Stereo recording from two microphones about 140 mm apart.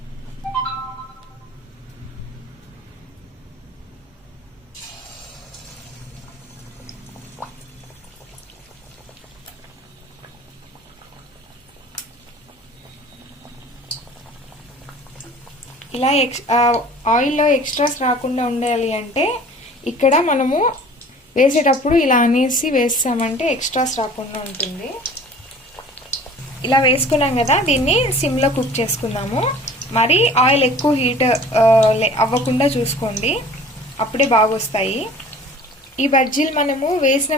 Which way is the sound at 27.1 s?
45° left (ahead or behind).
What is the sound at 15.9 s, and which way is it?
Speech, 50° left (ahead or behind).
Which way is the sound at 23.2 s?
60° left (ahead or behind).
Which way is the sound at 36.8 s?
45° left (ahead or behind).